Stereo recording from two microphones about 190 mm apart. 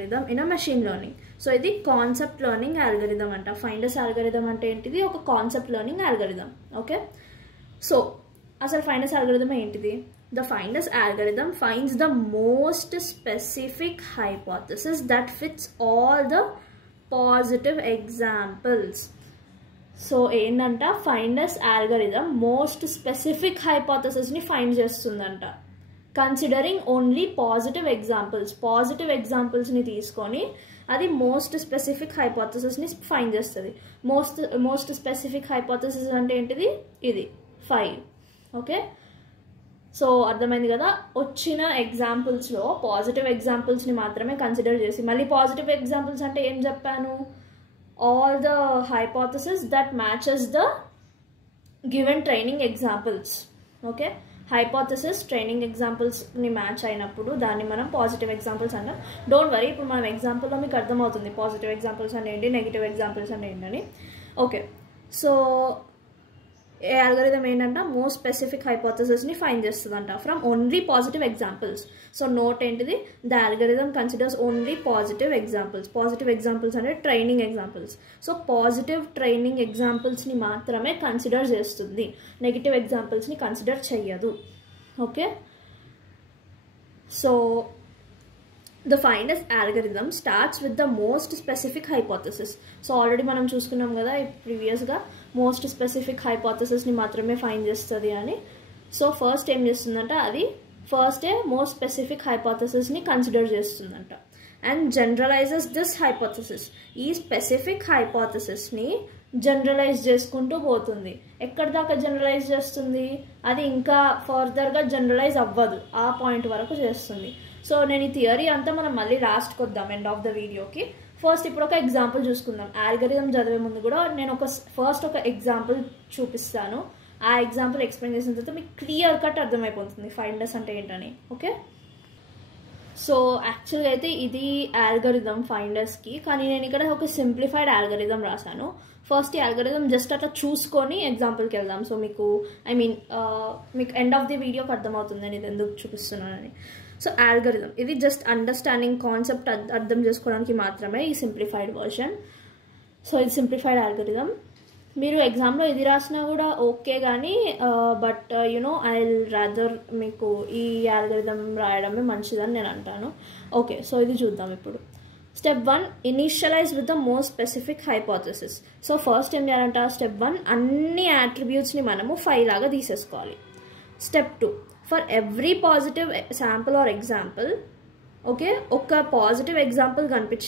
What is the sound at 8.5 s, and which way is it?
A woman's voice, 45° right (ahead or behind).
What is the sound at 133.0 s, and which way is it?
A woman's voice, 35° right (ahead or behind).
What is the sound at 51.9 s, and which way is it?
A woman's voice, 40° right (ahead or behind).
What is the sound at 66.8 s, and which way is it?
A woman's voice, 50° right (ahead or behind).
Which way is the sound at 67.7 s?
50° right (ahead or behind).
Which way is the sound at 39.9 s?
35° right (ahead or behind).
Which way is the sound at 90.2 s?
45° right (ahead or behind).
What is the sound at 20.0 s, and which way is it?
A woman's voice, 35° right (ahead or behind).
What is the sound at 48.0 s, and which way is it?
A woman's voice, 45° right (ahead or behind).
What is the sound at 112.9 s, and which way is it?
A woman's voice, 35° right (ahead or behind).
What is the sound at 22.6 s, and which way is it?
A woman's voice, 40° right (ahead or behind).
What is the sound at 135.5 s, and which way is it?
A woman's voice, 40° right (ahead or behind).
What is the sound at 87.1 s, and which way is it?
A woman's voice, 40° right (ahead or behind).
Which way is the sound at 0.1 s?
60° right (ahead or behind).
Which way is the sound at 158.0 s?
35° right (ahead or behind).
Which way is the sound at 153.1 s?
40° right (ahead or behind).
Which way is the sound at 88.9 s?
45° right (ahead or behind).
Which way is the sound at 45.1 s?
40° right (ahead or behind).